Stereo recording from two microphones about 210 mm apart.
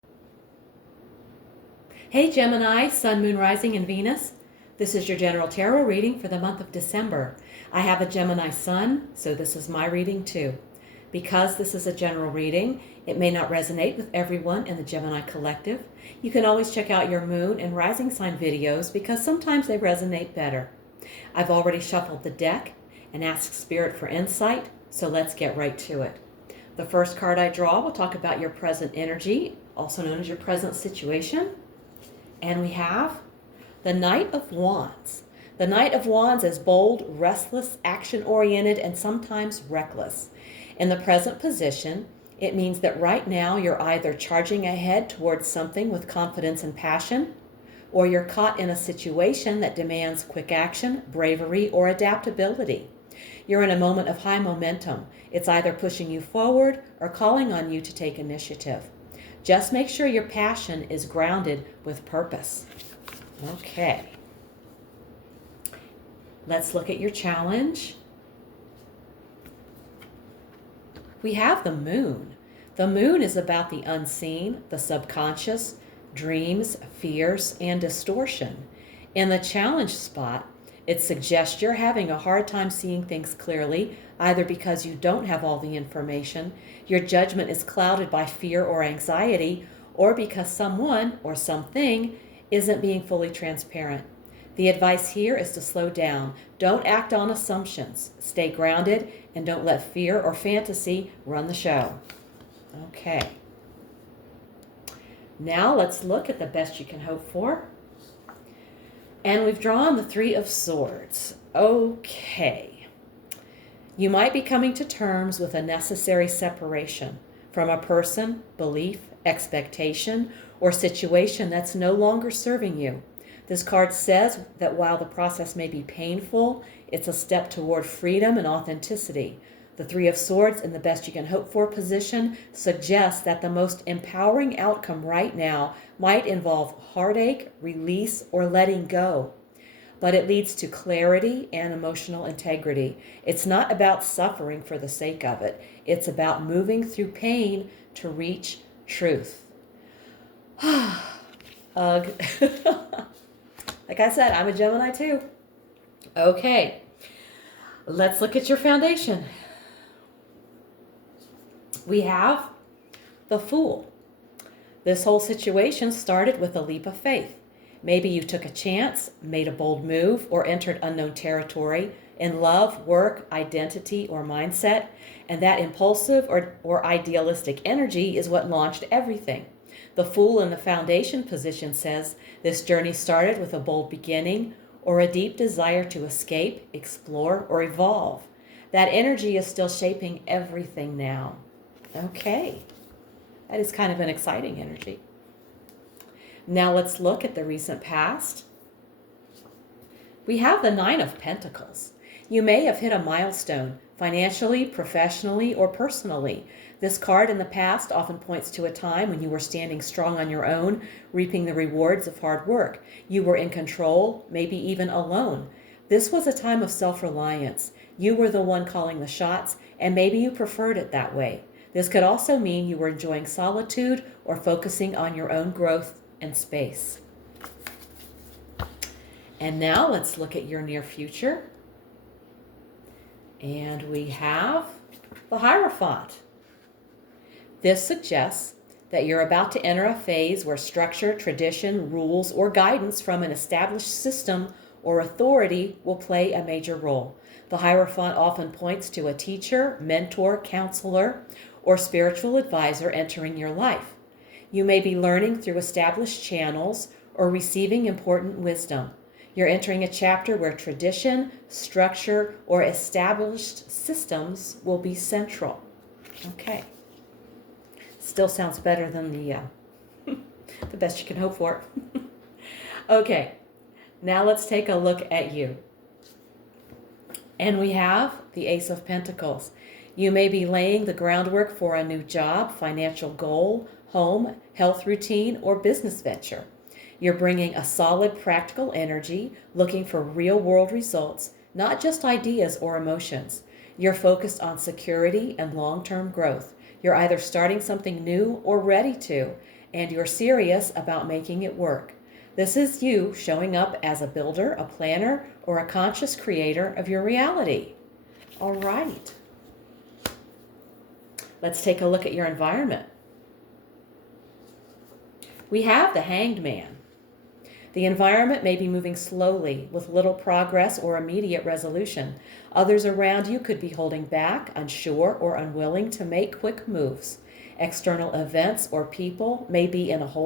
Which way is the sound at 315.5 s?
45° left (ahead or behind).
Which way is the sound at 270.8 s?
40° left (ahead or behind).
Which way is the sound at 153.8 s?
40° left (ahead or behind).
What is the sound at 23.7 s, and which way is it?
Speech, 40° left (ahead or behind).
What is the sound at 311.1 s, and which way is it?
Speech, 40° left (ahead or behind).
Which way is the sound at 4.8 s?
40° left (ahead or behind).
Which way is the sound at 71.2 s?
40° left (ahead or behind).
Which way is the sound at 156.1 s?
45° left (ahead or behind).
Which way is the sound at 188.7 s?
35° left (ahead or behind).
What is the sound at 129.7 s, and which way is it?
Speech, 40° left (ahead or behind).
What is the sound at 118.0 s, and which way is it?
Speech, 40° left (ahead or behind).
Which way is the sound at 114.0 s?
40° left (ahead or behind).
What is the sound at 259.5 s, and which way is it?
Speech, 40° left (ahead or behind).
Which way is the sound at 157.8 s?
40° left (ahead or behind).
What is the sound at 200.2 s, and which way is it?
Speech, 40° left (ahead or behind).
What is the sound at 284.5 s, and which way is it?
Speech, 40° left (ahead or behind).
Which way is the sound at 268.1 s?
40° left (ahead or behind).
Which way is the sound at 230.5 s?
40° left (ahead or behind).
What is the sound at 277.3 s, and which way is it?
Speech, 40° left (ahead or behind).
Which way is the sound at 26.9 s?
40° left (ahead or behind).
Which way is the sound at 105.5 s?
40° left (ahead or behind).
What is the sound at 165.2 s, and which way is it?
Speech, 40° left (ahead or behind).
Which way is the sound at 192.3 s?
40° left (ahead or behind).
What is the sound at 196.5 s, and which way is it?
Speech, 40° left (ahead or behind).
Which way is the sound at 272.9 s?
45° left (ahead or behind).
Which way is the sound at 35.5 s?
40° left (ahead or behind).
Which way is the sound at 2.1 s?
40° left (ahead or behind).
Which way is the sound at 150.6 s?
40° left (ahead or behind).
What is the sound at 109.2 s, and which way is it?
Speech, 40° left (ahead or behind).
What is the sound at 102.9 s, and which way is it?
Speech, 40° left (ahead or behind).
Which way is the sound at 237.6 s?
40° left (ahead or behind).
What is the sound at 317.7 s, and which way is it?
Speech, 40° left (ahead or behind).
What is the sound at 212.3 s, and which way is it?
Speech, 35° left (ahead or behind).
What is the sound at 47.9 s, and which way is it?
Speech, 40° left (ahead or behind).